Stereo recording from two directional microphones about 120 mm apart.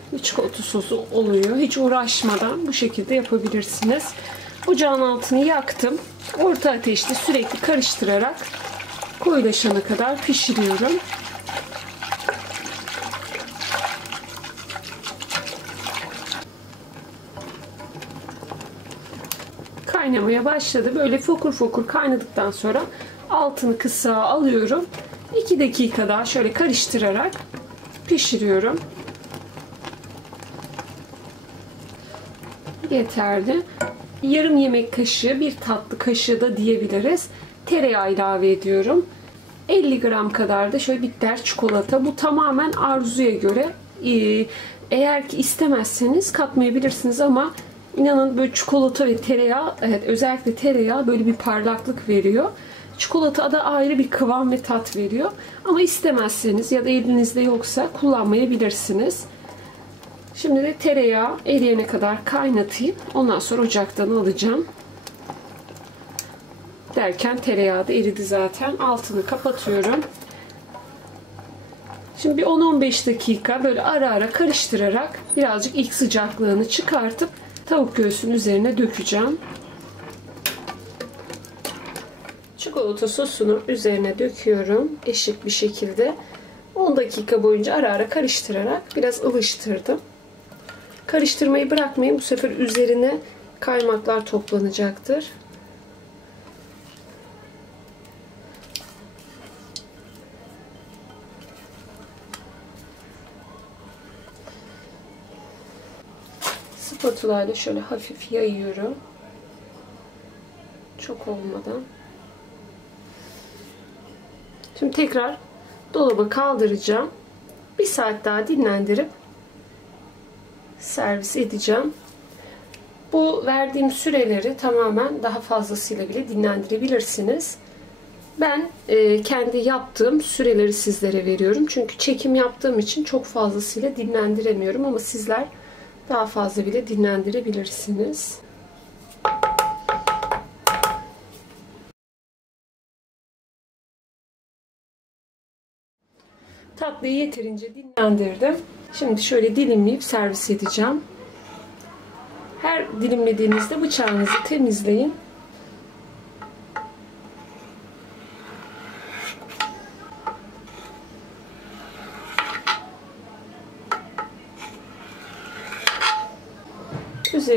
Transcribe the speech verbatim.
çikolata sosu oluyor. Hiç uğraşmadan bu şekilde yapabilirsiniz. Ocağın altını yaktım. Orta ateşte sürekli karıştırarak koyulaşana kadar pişiriyorum. Kaynamaya başladı. Böyle fokur fokur kaynadıktan sonra altını kısa alıyorum. iki dakika daha şöyle karıştırarak pişiriyorum. Yeterli. Yarım yemek kaşığı, bir tatlı kaşığı da diyebiliriz. Tereyağı ilave ediyorum. elli gram kadar da şöyle bitter çikolata. Bu tamamen arzuya göre. Eğer ki istemezseniz katmayabilirsiniz ama inanın böyle çikolata ve tereyağı, evet özellikle tereyağı böyle bir parlaklık veriyor. Çikolata da ayrı bir kıvam ve tat veriyor. Ama istemezseniz ya da elinizde yoksa kullanmayabilirsiniz. Şimdi de tereyağı eriyene kadar kaynatayım. Ondan sonra ocaktan alacağım. Derken tereyağı da eridi zaten. Altını kapatıyorum. Şimdi bir on on beş dakika böyle ara ara karıştırarak birazcık ilk sıcaklığını çıkartıp tavuk göğsünün üzerine dökeceğim. Çikolata sosunu üzerine döküyorum. Eşit bir şekilde. on dakika boyunca ara ara karıştırarak biraz ılıştırdım. Karıştırmayı bırakmayın. Bu sefer üzerine kaymaklar toplanacaktır. Spatula ile şöyle hafif yayıyorum. Çok olmadan. Şimdi tekrar dolaba kaldıracağım. Bir saat daha dinlendirip servis edeceğim. Bu verdiğim süreleri tamamen daha fazlasıyla bile dinlendirebilirsiniz. Ben e, kendi yaptığım süreleri sizlere veriyorum. Çünkü çekim yaptığım için çok fazlasıyla dinlendiremiyorum ama sizler daha fazla bile dinlendirebilirsiniz. Tatlıyı yeterince dinlendirdim. Şimdi şöyle dilimleyip servis edeceğim. Her dilimlediğinizde bıçağınızı temizleyin. Üzerine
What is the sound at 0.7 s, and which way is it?
Speech, 45° right (ahead or behind).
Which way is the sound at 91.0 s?
35° left (ahead or behind).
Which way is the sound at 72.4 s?
40° right (ahead or behind).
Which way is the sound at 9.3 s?
35° right (ahead or behind).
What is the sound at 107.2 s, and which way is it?
Speech, 25° left (ahead or behind).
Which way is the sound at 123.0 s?
30° left (ahead or behind).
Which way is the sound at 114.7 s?
40° left (ahead or behind).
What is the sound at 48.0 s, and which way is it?
Speech, 40° right (ahead or behind).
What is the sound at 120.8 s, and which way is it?
A woman's voice, 25° left (ahead or behind).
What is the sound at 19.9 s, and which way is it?
Speech, 40° right (ahead or behind).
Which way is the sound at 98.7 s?
5° right (ahead or behind).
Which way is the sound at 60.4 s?
45° right (ahead or behind).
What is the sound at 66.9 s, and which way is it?
Speech, 40° right (ahead or behind).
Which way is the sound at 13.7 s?
5° left (ahead or behind).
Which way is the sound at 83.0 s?
35° left (ahead or behind).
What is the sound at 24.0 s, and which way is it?
Speech, 40° right (ahead or behind).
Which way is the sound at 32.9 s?
45° right (ahead or behind).